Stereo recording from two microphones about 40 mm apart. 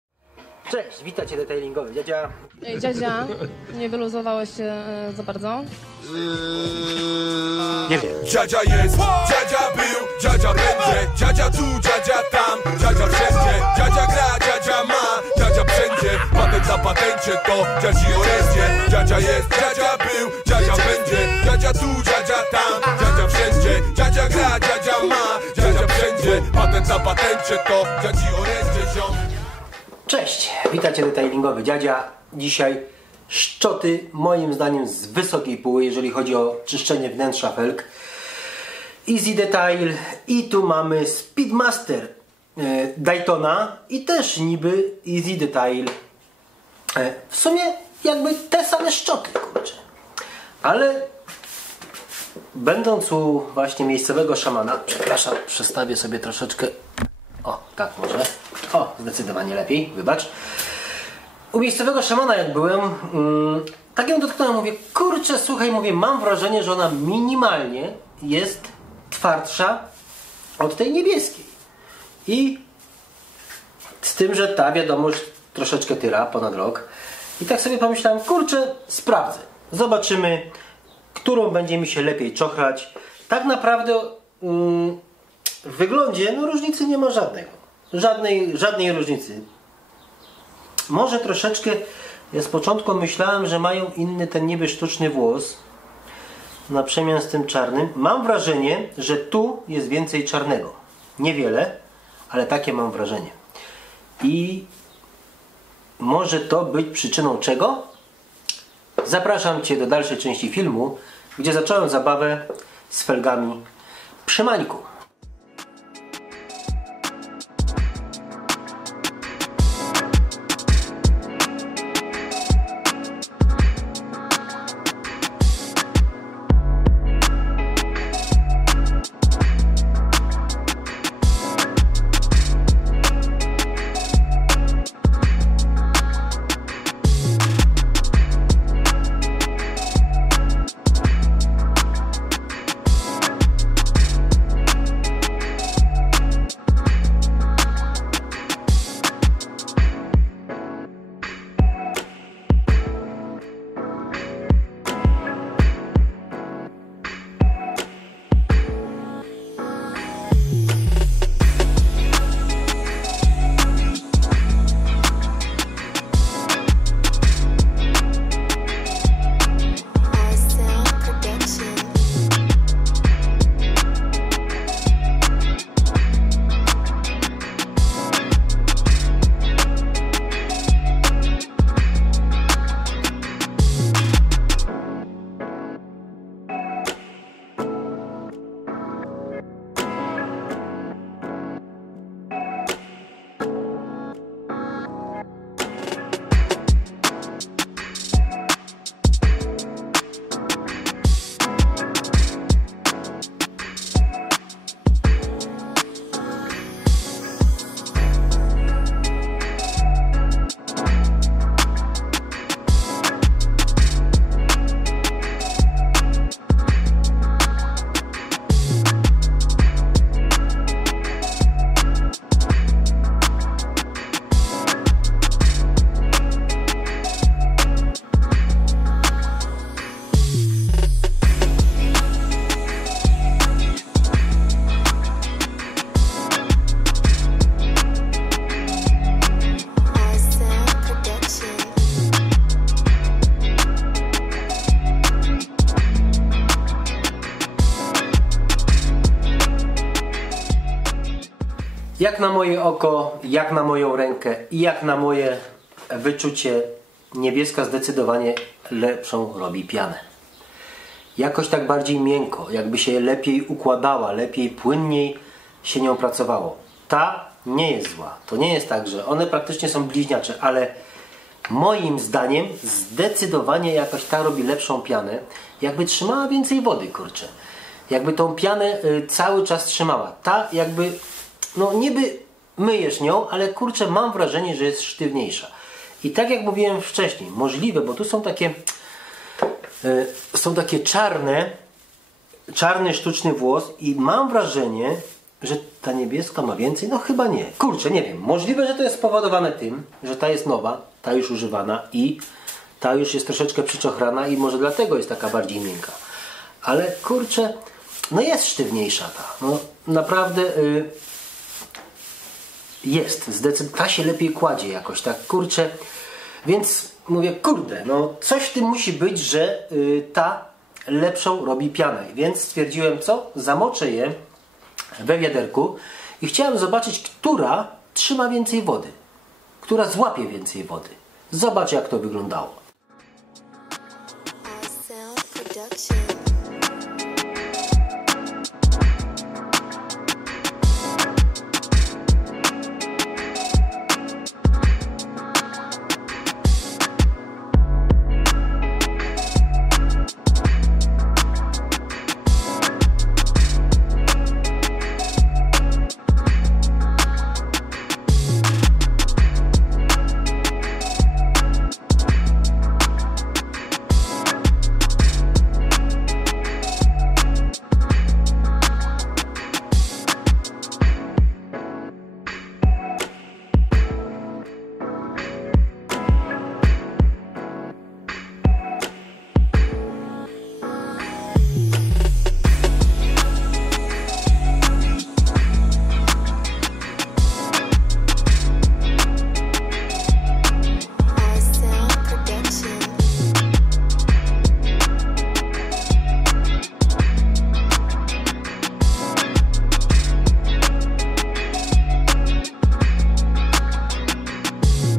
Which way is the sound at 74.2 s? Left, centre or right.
Right.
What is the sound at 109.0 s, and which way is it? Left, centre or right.
Speech, right.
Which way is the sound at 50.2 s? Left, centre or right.
Right.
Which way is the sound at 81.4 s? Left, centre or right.
Right.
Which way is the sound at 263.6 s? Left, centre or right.
Right.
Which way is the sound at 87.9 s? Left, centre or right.
Right.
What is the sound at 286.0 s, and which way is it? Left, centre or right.
Speech, right.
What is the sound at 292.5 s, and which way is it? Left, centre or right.
Speech, right.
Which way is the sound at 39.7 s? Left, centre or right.
Right.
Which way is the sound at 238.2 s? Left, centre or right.
Centre.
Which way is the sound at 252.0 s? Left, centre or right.
Right.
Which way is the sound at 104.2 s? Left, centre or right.
Right.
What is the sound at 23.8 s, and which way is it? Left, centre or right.
Music, centre.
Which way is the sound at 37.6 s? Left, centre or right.
Right.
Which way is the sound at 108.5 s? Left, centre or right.
Right.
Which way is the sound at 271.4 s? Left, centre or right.
Right.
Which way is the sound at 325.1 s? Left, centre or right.
Right.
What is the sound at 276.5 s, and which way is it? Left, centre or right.
Speech, right.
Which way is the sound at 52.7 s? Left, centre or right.
Right.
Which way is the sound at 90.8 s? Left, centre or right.
Right.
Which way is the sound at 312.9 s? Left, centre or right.
Right.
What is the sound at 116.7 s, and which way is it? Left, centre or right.
Music, right.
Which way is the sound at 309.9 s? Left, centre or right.
Right.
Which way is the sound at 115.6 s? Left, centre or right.
Centre.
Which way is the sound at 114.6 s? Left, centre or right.
Centre.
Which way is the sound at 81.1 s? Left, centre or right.
Right.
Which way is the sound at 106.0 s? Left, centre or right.
Right.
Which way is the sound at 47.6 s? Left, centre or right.
Right.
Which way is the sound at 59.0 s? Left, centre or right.
Right.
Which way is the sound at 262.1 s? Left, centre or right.
Right.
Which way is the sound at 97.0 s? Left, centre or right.
Right.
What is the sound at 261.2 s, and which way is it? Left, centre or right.
Speech, right.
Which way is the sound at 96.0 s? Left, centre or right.
Right.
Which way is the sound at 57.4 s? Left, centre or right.
Right.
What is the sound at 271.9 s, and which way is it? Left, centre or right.
Speech, right.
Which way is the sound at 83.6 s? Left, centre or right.
Right.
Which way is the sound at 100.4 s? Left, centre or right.
Right.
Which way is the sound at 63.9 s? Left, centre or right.
Right.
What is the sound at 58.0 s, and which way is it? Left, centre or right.
Speech, right.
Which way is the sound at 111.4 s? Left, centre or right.
Right.